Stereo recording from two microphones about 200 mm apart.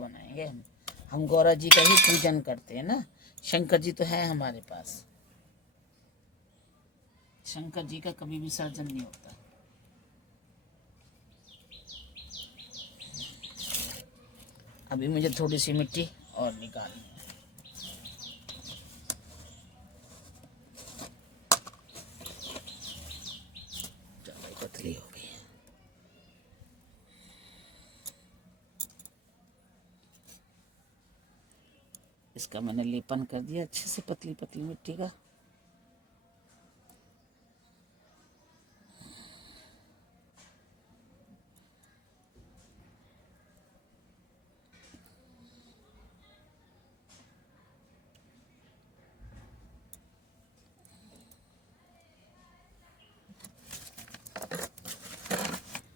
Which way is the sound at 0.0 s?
45° left (ahead or behind).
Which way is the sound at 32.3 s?
35° right (ahead or behind).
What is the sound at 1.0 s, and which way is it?
Speech, 45° left (ahead or behind).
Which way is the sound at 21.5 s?
15° left (ahead or behind).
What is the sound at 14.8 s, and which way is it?
Speech, 50° left (ahead or behind).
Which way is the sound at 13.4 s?
35° left (ahead or behind).